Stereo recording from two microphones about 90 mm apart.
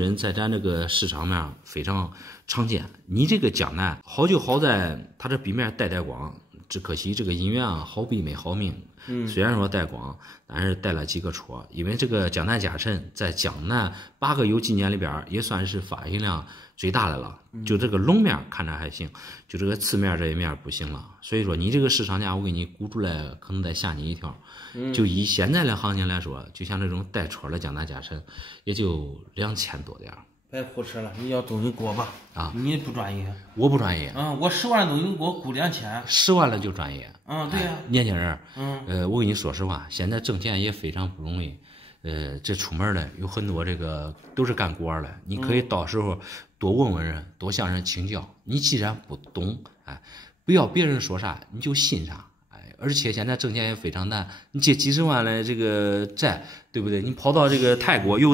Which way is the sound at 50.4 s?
50° right (ahead or behind).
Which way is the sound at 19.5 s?
35° right (ahead or behind).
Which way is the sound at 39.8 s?
60° right (ahead or behind).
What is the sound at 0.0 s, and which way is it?
Speech, 60° right (ahead or behind).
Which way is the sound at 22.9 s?
65° right (ahead or behind).